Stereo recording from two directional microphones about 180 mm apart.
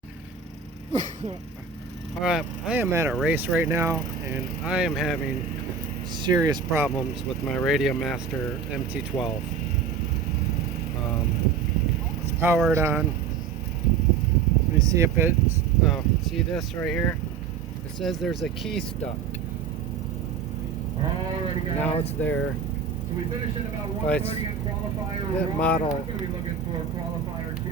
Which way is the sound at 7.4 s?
Centre (ahead or behind).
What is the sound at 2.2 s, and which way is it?
Speech, 5° right (ahead or behind).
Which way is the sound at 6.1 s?
20° right (ahead or behind).